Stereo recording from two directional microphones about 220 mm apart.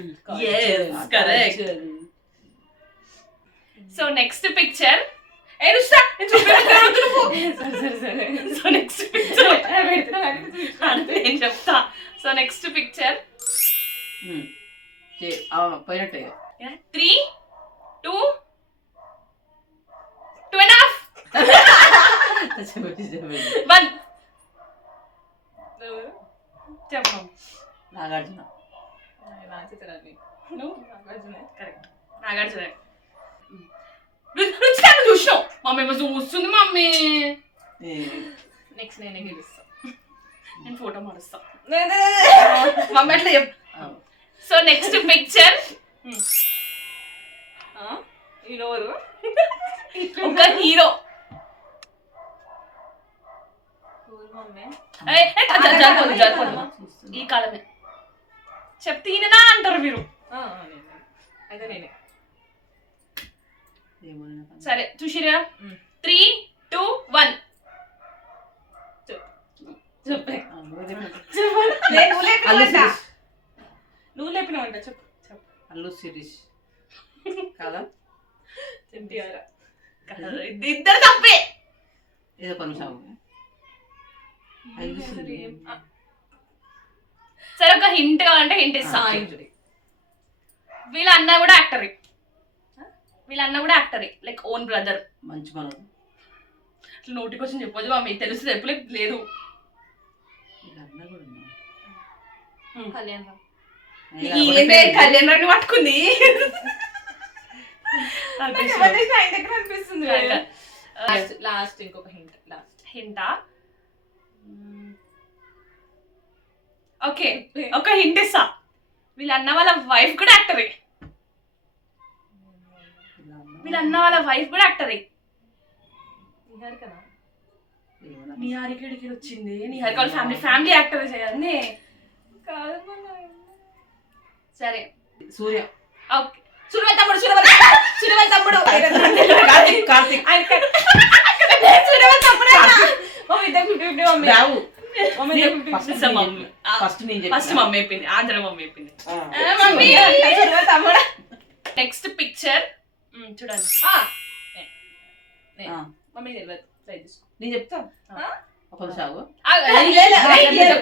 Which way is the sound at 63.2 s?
15° right (ahead or behind).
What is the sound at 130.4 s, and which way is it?
A woman's voice, centre (ahead or behind).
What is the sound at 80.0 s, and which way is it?
A woman's voice, centre (ahead or behind).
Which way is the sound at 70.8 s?
10° right (ahead or behind).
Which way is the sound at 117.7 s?
Centre (ahead or behind).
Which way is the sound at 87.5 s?
Centre (ahead or behind).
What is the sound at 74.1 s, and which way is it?
A woman's voice, 10° right (ahead or behind).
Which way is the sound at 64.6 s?
Centre (ahead or behind).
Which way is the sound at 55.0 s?
Centre (ahead or behind).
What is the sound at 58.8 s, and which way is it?
A woman's voice, centre (ahead or behind).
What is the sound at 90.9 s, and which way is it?
A woman's voice, centre (ahead or behind).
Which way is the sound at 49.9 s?
5° right (ahead or behind).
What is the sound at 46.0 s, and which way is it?
Music, centre (ahead or behind).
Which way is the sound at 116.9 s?
Centre (ahead or behind).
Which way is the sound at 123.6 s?
Centre (ahead or behind).